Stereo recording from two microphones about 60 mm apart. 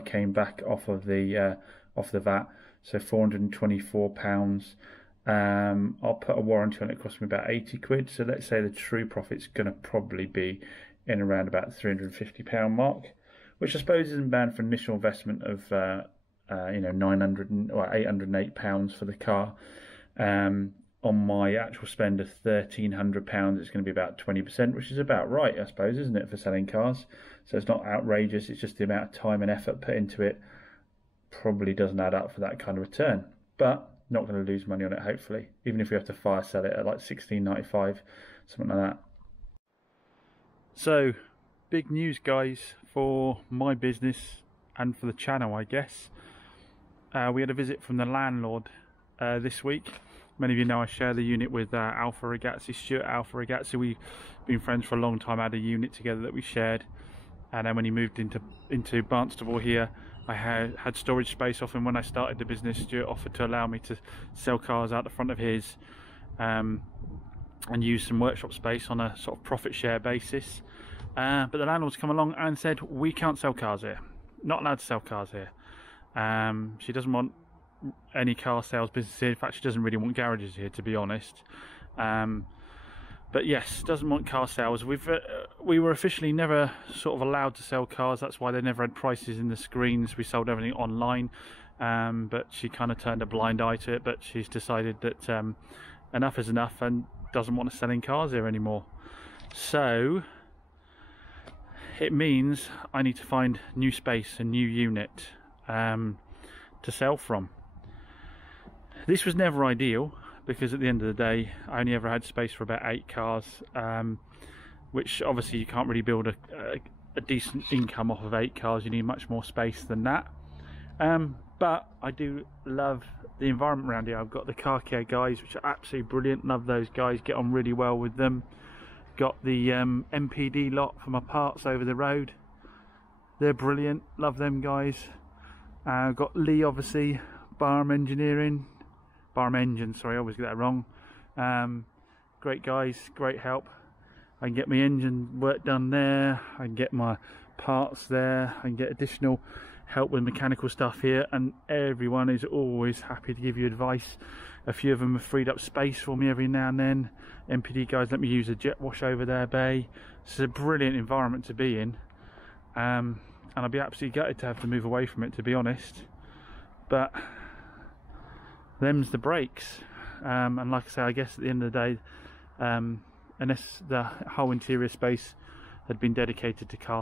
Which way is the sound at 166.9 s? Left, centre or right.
Left.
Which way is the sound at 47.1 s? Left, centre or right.
Left.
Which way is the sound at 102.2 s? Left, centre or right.
Centre.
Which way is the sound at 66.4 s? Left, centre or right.
Centre.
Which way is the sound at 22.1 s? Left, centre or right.
Centre.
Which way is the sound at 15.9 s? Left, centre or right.
Left.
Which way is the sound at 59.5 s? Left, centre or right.
Centre.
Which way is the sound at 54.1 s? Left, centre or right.
Centre.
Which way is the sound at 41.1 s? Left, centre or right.
Left.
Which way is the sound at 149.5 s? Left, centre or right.
Left.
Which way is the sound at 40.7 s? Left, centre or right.
Centre.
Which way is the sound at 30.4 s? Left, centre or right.
Centre.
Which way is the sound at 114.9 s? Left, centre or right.
Centre.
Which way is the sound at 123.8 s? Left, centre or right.
Left.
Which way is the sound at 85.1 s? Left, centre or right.
Centre.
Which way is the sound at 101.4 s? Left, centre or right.
Centre.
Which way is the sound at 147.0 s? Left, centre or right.
Left.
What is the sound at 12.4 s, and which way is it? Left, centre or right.
Speech, left.